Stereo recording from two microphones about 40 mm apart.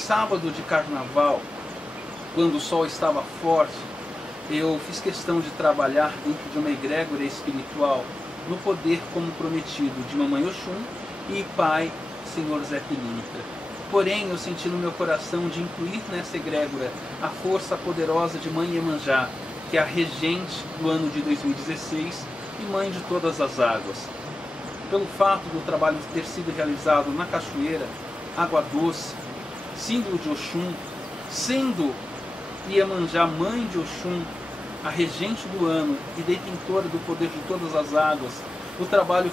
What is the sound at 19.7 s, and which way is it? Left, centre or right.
Speech, centre.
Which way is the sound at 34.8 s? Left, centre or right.
Centre.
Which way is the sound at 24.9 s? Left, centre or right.
Centre.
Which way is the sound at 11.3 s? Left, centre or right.
Centre.